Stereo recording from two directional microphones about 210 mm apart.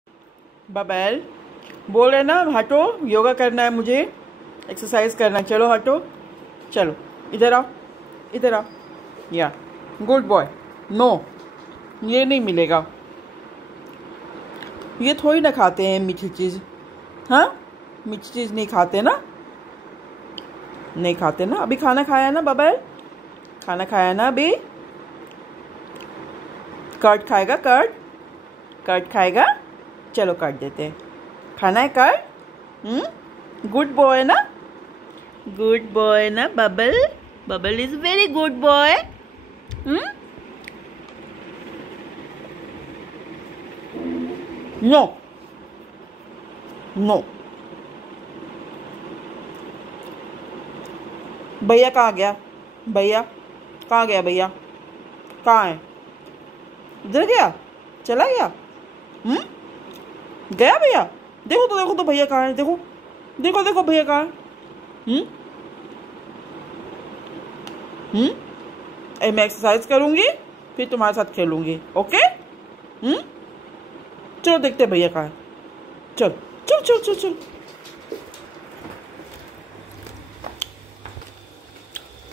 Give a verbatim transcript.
बबैल बोल रहे ना, हटो, योगा करना है मुझे, एक्सरसाइज करना है। चलो हटो, चलो इधर आओ, इधर आओ। या गुड बॉय। नो, ये नहीं मिलेगा, ये थोड़ी ना खाते हैं मीठी चीज़। हाँ, मीठी चीज़ नहीं खाते ना, नहीं खाते ना। अभी खाना खाया ना बबैल, खाना खाया ना अभी। कर्ड खाएगा, कर्ड कर्ड खाएगा। चलो कर्ड देते हैं, खाना है कर्ड। हम्म, गुड बॉय ना, गुड बॉय ना bubble. Bubble is very good boy. Hmm, no no. भैया कहाँ गया? भैया कहाँ गया? भैया कहाँ है? इधर गया, चला गया। हम्म, गया भैया? देखो तो, देखो तो भैया कहाँ है। देखो देखो देखो भैया कहाँ है। हम्म हम्म मैं एक्सरसाइज करूंगी, फिर तुम्हारे साथ खेलूंगी। ओके? हम्म चलो देखते भैया कहाँ है। चल चल चल चल चल।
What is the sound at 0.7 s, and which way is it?
Speech, 5° left (ahead or behind).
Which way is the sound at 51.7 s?
15° left (ahead or behind).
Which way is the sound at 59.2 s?
15° left (ahead or behind).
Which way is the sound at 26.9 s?
10° left (ahead or behind).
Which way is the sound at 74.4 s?
15° left (ahead or behind).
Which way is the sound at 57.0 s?
10° left (ahead or behind).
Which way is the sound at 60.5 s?
10° left (ahead or behind).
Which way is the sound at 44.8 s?
10° left (ahead or behind).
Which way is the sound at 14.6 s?
15° left (ahead or behind).